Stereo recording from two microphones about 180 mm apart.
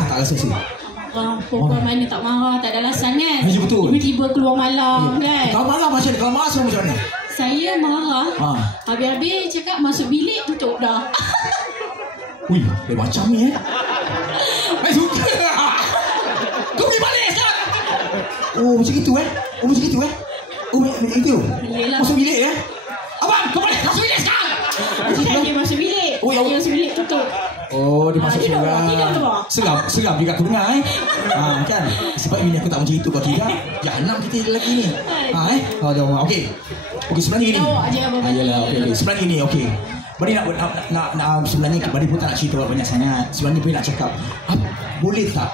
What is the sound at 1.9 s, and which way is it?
A woman's voice, 30° right (ahead or behind).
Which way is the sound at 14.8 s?
30° right (ahead or behind).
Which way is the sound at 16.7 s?
30° right (ahead or behind).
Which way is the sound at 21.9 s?
30° right (ahead or behind).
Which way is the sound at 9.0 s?
30° right (ahead or behind).